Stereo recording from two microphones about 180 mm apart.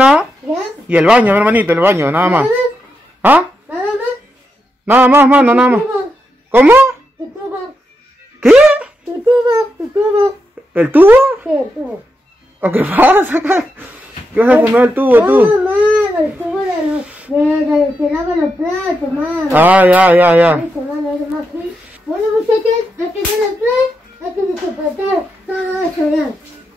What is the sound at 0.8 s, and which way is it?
Speech, 5° right (ahead or behind).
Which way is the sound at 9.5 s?
15° right (ahead or behind).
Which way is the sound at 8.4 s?
5° right (ahead or behind).